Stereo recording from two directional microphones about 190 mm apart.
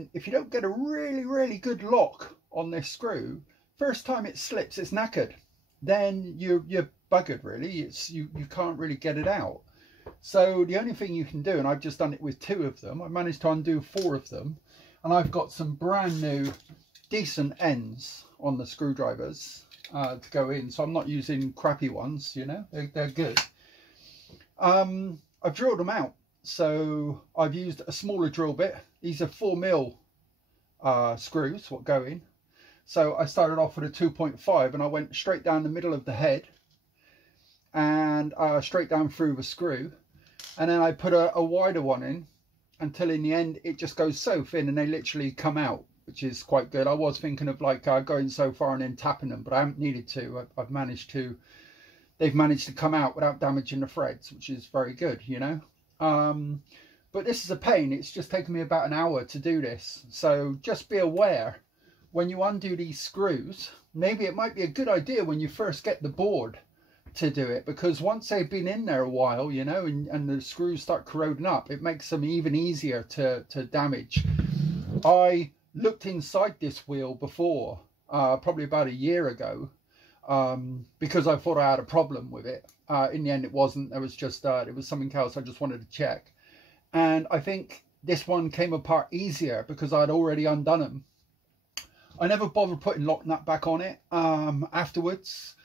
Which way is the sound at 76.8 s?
20° left (ahead or behind).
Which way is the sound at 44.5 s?
10° left (ahead or behind).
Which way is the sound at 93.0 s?
15° left (ahead or behind).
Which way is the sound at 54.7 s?
20° left (ahead or behind).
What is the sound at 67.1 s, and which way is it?
Speech, 15° left (ahead or behind).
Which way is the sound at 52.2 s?
15° left (ahead or behind).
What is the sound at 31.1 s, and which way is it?
Speech, 15° left (ahead or behind).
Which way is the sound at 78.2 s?
10° left (ahead or behind).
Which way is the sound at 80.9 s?
20° left (ahead or behind).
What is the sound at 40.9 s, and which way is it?
Speech, 20° left (ahead or behind).